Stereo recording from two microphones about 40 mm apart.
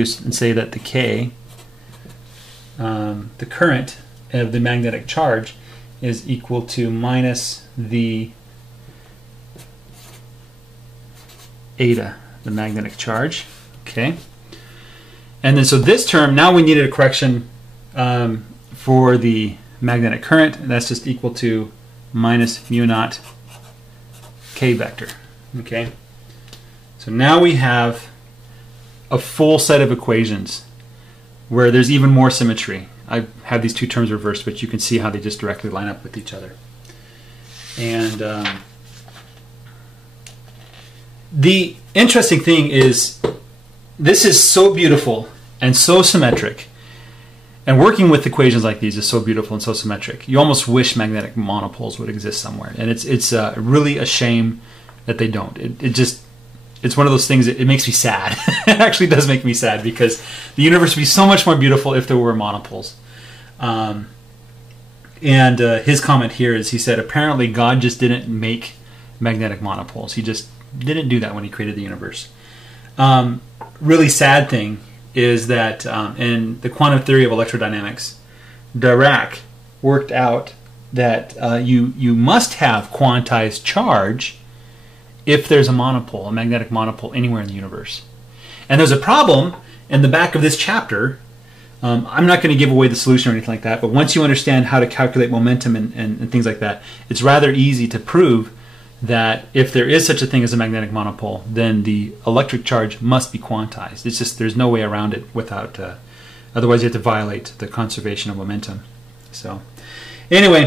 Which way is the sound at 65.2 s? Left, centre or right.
Centre.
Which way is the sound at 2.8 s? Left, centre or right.
Centre.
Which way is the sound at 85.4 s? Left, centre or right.
Centre.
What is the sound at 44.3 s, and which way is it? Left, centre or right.
Speech, centre.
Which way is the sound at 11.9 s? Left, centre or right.
Centre.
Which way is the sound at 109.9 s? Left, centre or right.
Centre.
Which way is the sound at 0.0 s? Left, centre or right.
Centre.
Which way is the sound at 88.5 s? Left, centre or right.
Centre.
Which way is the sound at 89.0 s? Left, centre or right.
Centre.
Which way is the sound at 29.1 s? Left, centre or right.
Centre.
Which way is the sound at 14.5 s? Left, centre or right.
Centre.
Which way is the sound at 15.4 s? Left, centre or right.
Centre.